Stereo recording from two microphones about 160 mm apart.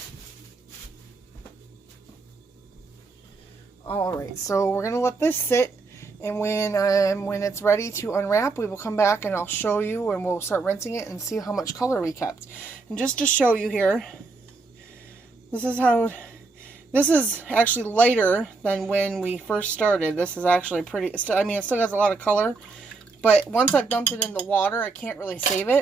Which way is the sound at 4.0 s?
20° left (ahead or behind).